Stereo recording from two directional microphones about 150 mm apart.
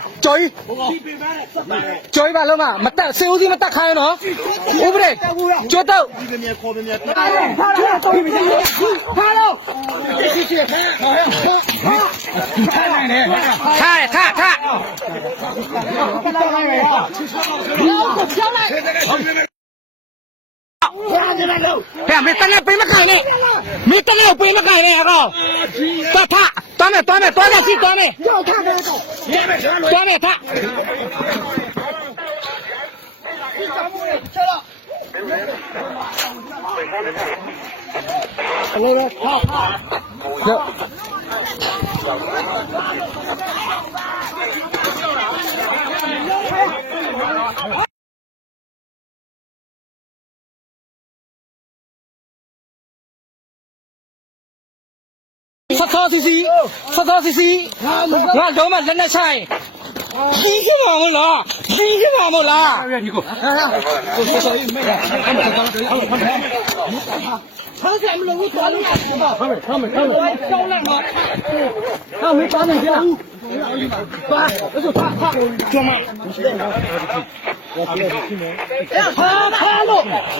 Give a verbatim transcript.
ကျော်ကြီးကျော်ကြီးပါလုံးမမတက်စေဦးစီးမတက်ခိုင်းနော်ဥပဒေကျော်တော့ဒီကနေ့ခေါ်ပြန်ပြန်ထားတော့ထားတော့ရှိရှိထားထားနိုင်တယ်ထားထားထားလောက်ကိုပြောလိုက်ဟဲ့မင်းတလည်းပေးမခိုင်းနဲ့မင်းတလည်းပေးမခိုင်းနဲ့အကောသွားထားသွားမယ်သွားမယ်သွားကြစီသွားမယ်သွားမယ်ထားအလေးပဲထားထားဆောစီစီဆောစီစီငါတော့မှလက်နဲ့ဆိုင်ဒီကမှာမလားဒီကမှာမလားဒီကိုကိုဆောစီမဲ他怎么能够抓住他的？他们他们他们招揽吗？他没抓那些，抓，那就抓他，抓吗？哎，他他喽。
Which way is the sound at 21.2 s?
65° left (ahead or behind).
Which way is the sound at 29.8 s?
65° left (ahead or behind).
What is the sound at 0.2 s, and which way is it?
Speech, 25° left (ahead or behind).